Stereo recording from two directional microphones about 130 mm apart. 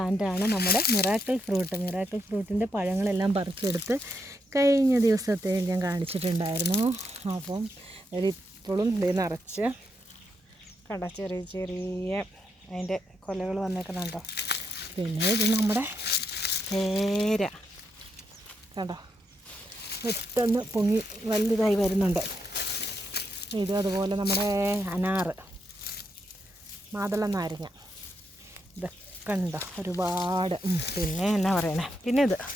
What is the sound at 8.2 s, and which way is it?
Speech, 30° right (ahead or behind).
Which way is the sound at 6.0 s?
45° right (ahead or behind).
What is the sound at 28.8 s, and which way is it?
Speech, 10° right (ahead or behind).